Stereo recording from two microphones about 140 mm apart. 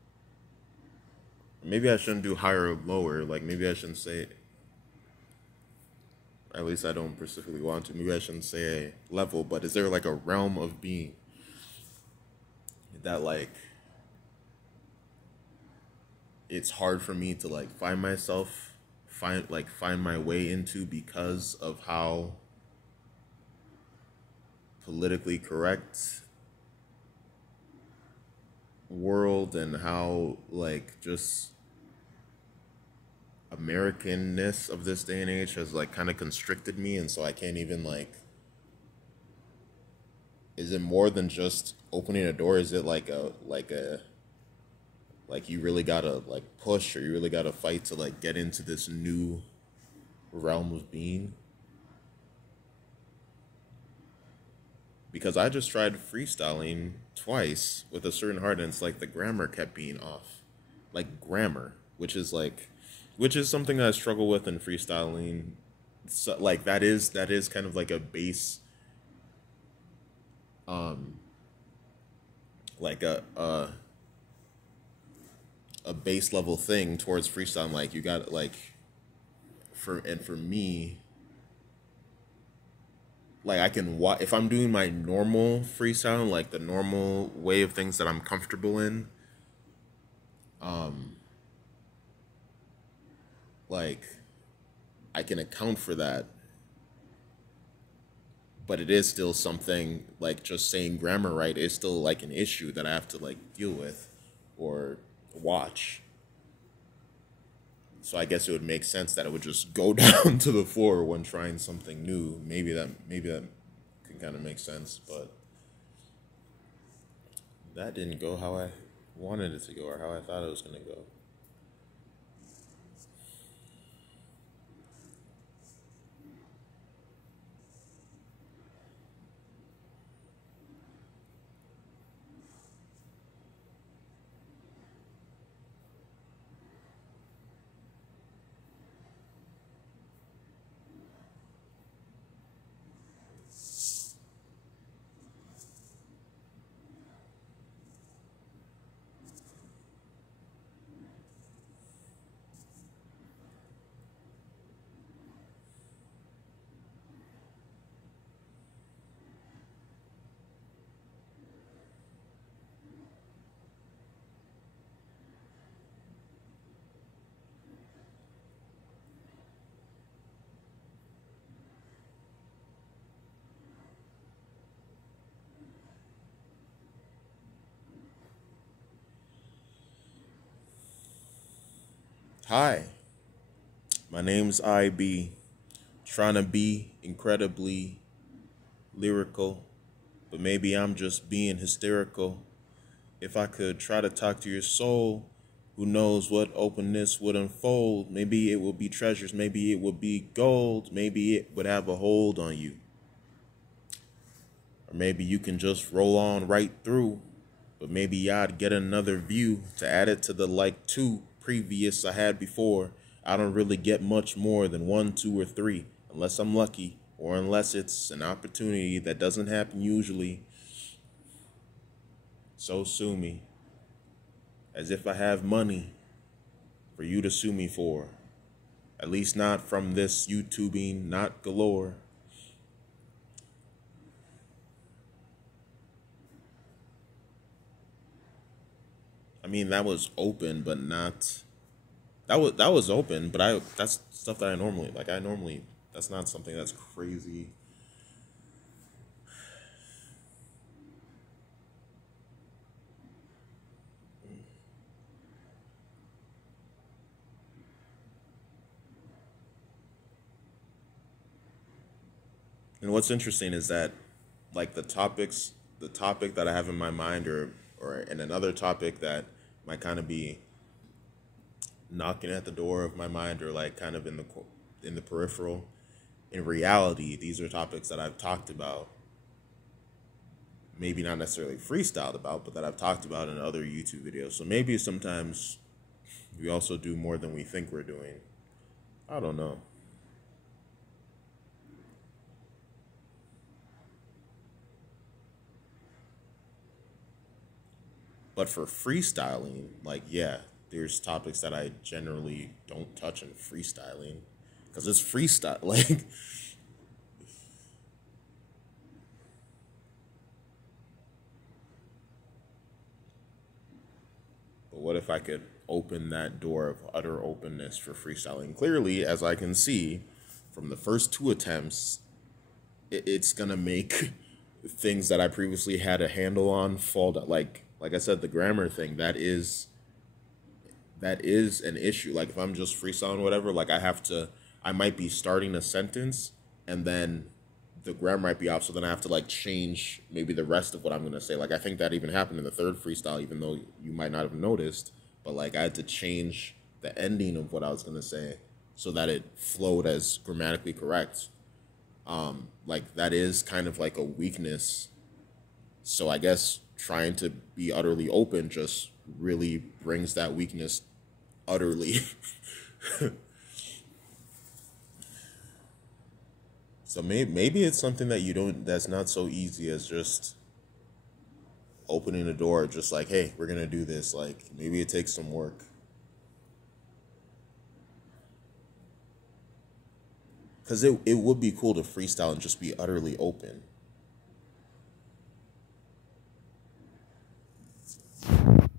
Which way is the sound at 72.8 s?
15° right (ahead or behind).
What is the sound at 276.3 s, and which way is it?
Speech, 10° right (ahead or behind).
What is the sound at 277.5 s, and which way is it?
Speech, 20° right (ahead or behind).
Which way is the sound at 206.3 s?
5° right (ahead or behind).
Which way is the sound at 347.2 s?
20° right (ahead or behind).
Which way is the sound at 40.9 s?
70° right (ahead or behind).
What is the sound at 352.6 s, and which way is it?
Speech, 10° right (ahead or behind).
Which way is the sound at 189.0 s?
5° left (ahead or behind).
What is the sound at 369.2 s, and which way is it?
Speech, 60° right (ahead or behind).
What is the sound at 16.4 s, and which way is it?
Speech, 20° right (ahead or behind).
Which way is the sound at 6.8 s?
15° right (ahead or behind).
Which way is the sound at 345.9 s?
5° right (ahead or behind).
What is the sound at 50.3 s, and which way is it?
A man's voice, 15° right (ahead or behind).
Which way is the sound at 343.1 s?
5° right (ahead or behind).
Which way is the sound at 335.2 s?
5° right (ahead or behind).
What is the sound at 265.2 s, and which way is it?
Speech, 55° right (ahead or behind).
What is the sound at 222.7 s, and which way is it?
Speech, 10° right (ahead or behind).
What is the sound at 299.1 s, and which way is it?
Speech, centre (ahead or behind).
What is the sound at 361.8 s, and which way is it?
Speech, 15° right (ahead or behind).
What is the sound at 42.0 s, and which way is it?
Speech, 15° right (ahead or behind).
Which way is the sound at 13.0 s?
15° right (ahead or behind).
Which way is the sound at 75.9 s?
15° right (ahead or behind).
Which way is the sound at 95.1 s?
15° right (ahead or behind).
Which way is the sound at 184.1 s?
10° left (ahead or behind).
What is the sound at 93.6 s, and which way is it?
A man's voice, 15° right (ahead or behind).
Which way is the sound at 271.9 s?
Centre (ahead or behind).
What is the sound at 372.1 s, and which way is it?
Speech, 5° right (ahead or behind).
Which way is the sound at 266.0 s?
10° right (ahead or behind).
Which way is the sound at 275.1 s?
20° right (ahead or behind).